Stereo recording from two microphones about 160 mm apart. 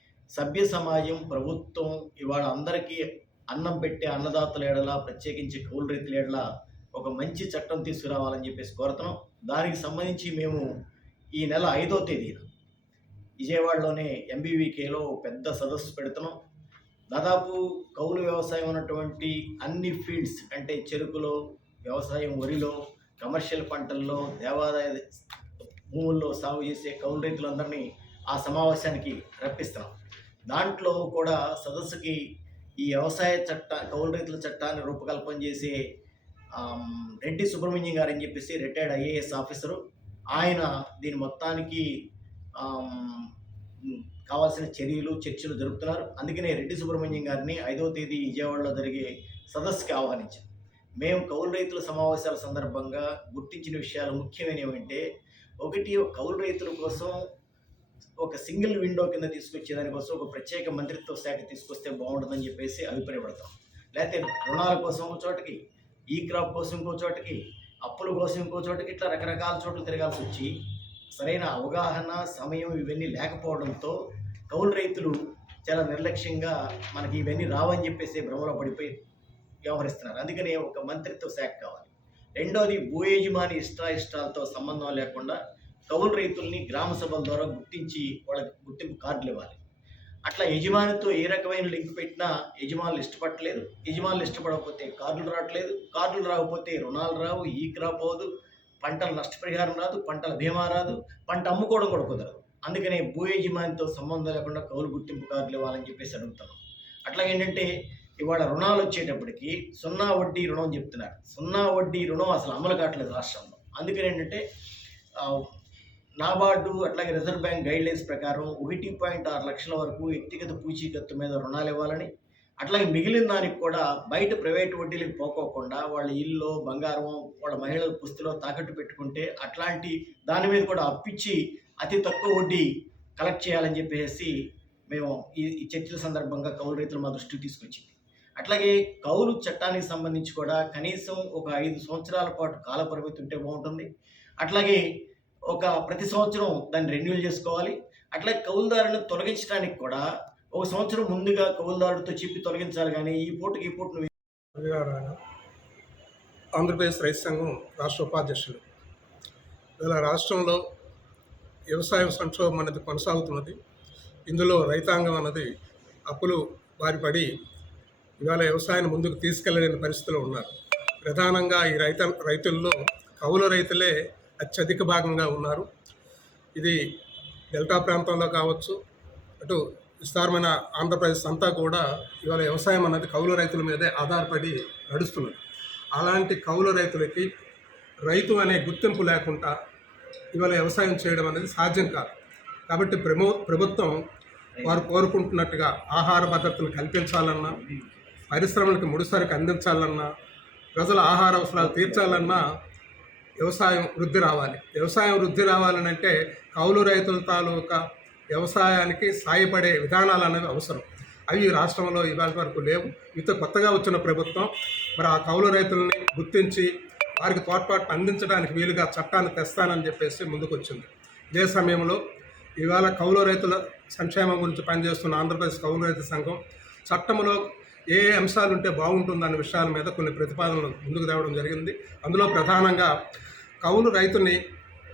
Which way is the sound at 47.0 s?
5° left (ahead or behind).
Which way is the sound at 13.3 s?
5° left (ahead or behind).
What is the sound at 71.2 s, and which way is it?
A man's voice, centre (ahead or behind).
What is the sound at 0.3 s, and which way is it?
A man's voice, centre (ahead or behind).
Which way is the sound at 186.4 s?
15° left (ahead or behind).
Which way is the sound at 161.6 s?
10° left (ahead or behind).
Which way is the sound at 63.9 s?
5° left (ahead or behind).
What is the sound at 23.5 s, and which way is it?
Speech, 5° left (ahead or behind).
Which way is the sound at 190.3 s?
10° left (ahead or behind).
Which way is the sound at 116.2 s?
5° left (ahead or behind).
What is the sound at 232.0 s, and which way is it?
A man's voice, 10° left (ahead or behind).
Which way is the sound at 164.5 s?
5° left (ahead or behind).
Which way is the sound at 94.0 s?
10° left (ahead or behind).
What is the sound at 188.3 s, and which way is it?
A man's voice, 10° left (ahead or behind).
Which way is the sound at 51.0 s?
Centre (ahead or behind).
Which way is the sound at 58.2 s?
Centre (ahead or behind).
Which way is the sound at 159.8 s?
10° left (ahead or behind).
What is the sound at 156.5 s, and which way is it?
A man's voice, 10° left (ahead or behind).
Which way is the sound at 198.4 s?
10° left (ahead or behind).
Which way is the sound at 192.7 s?
15° left (ahead or behind).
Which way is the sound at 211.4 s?
10° left (ahead or behind).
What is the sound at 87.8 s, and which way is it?
A man's voice, 5° left (ahead or behind).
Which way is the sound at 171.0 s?
5° left (ahead or behind).